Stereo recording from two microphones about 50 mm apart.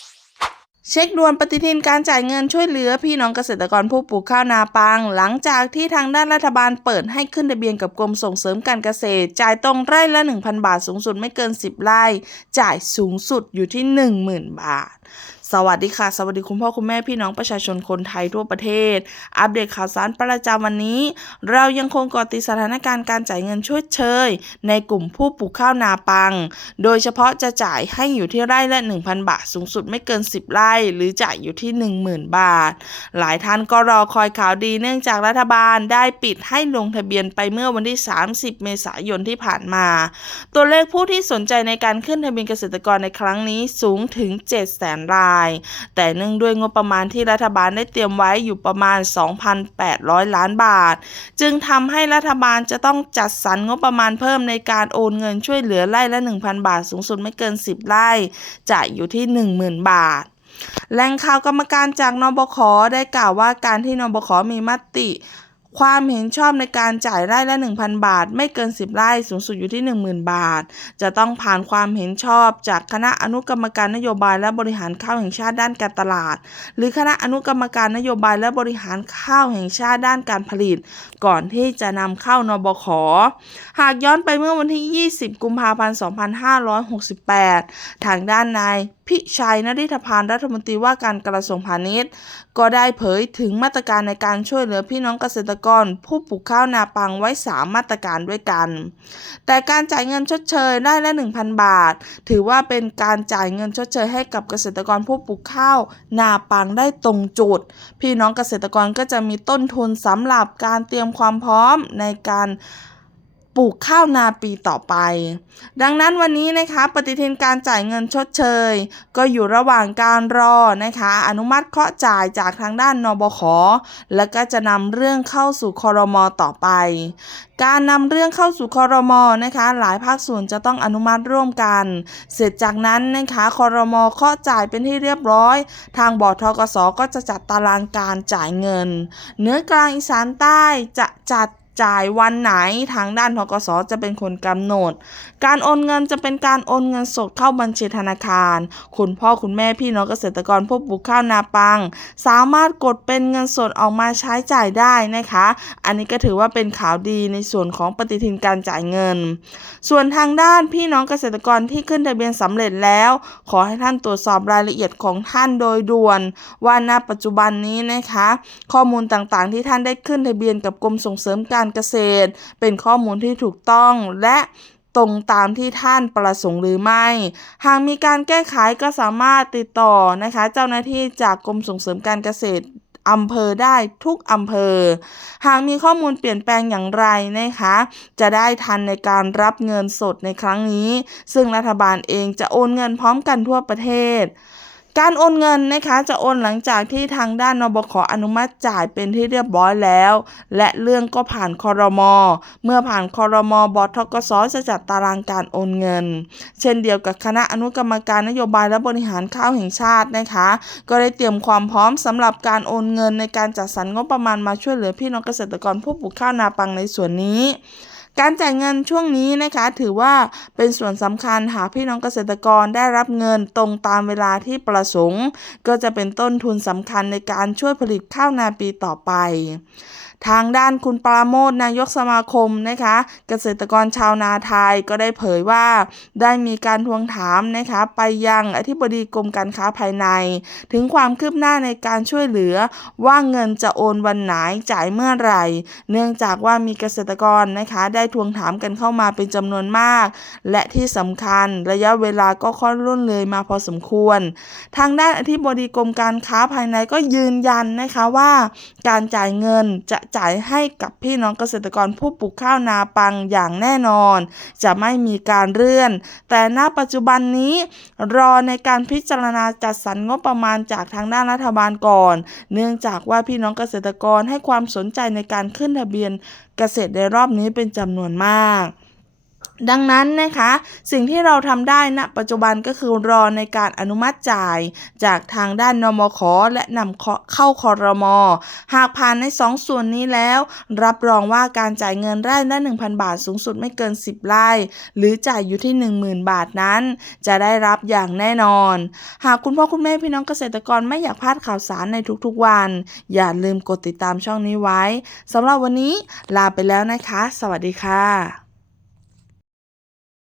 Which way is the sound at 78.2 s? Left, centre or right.
Left.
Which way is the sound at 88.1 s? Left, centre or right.
Left.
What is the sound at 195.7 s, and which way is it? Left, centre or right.
Speech, left.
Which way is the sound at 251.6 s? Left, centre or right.
Left.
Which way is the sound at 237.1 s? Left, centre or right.
Left.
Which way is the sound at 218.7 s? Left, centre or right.
Left.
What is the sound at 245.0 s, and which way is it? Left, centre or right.
A woman's voice, left.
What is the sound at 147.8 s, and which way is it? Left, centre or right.
A woman's voice, left.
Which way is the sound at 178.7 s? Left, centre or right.
Left.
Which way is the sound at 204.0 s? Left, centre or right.
Left.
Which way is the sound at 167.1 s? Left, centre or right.
Left.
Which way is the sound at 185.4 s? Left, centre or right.
Left.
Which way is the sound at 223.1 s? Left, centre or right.
Left.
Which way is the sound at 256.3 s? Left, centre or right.
Left.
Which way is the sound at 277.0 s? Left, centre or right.
Left.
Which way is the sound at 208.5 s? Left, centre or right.
Left.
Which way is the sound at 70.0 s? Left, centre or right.
Left.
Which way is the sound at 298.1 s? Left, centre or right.
Left.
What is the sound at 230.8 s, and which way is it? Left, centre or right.
Speech, left.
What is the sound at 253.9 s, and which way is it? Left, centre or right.
Speech, left.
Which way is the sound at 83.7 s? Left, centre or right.
Left.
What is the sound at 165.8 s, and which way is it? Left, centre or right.
Speech, left.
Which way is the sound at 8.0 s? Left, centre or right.
Left.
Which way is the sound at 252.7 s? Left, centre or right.
Left.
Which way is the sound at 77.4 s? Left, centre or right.
Left.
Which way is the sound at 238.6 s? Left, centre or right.
Left.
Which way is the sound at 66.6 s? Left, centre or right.
Left.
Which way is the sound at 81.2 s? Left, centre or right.
Left.